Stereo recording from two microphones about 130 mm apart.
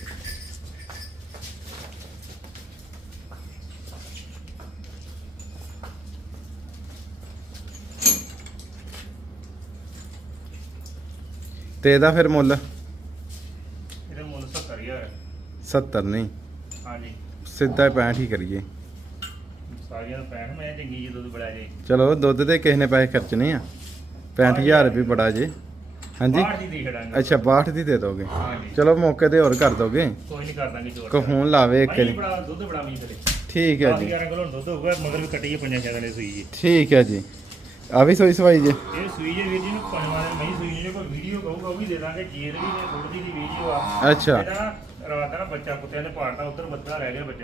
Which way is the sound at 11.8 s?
15° right (ahead or behind).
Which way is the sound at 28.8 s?
5° right (ahead or behind).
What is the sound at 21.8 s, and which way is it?
A man's voice, 15° right (ahead or behind).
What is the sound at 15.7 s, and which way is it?
A man's voice, 20° right (ahead or behind).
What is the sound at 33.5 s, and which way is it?
Speech, 15° right (ahead or behind).